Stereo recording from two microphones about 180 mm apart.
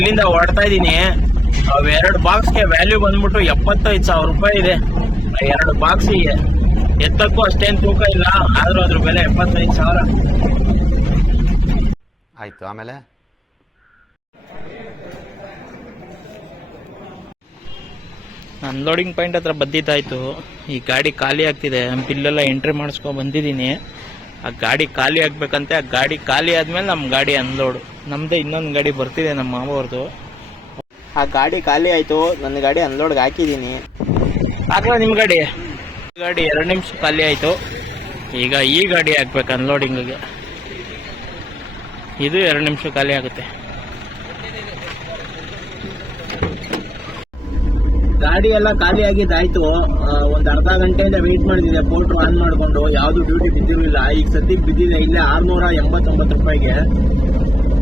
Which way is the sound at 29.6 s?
Centre (ahead or behind).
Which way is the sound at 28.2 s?
40° right (ahead or behind).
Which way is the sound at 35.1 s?
5° right (ahead or behind).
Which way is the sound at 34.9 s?
15° right (ahead or behind).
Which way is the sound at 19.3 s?
15° right (ahead or behind).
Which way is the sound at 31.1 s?
20° left (ahead or behind).